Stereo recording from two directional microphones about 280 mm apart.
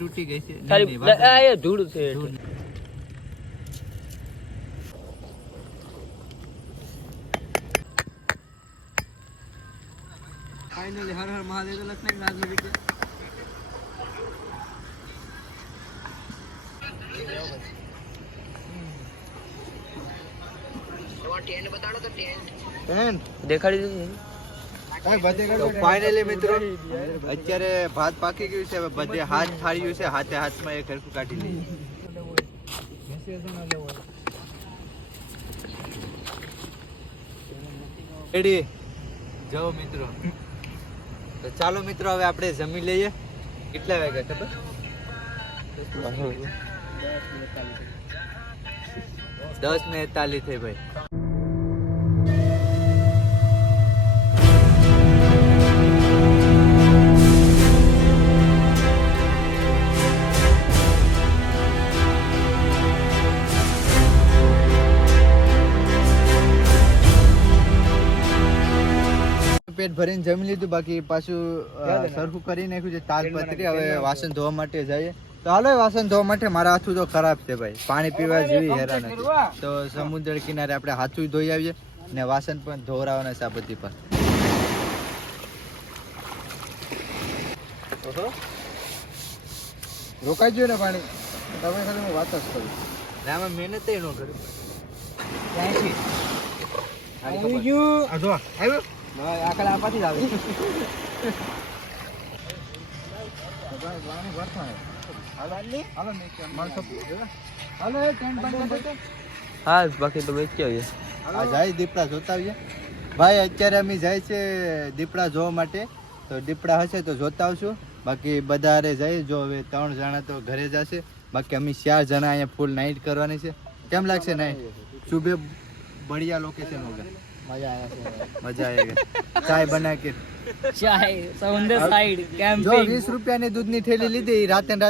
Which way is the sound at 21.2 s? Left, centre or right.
Left.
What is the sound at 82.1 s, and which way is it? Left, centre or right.
Speech, centre.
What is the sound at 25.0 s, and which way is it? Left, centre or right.
Speech, left.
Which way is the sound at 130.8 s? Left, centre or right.
Right.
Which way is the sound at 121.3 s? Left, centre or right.
Centre.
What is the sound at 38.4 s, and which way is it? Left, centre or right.
Speech, centre.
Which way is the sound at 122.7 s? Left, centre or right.
Right.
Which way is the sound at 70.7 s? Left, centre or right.
Centre.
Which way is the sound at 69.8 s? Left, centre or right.
Centre.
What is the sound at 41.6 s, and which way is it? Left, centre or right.
Speech, centre.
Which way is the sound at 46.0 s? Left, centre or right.
Centre.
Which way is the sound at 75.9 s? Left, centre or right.
Centre.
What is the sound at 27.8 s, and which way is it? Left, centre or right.
Speech, centre.